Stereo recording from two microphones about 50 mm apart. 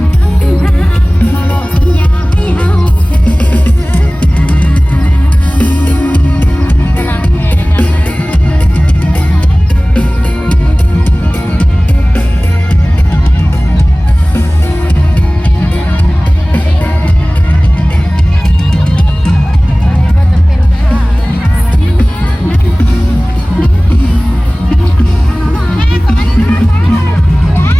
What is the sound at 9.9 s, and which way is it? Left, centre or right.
Music, left.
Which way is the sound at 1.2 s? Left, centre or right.
Left.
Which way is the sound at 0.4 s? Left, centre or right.
Centre.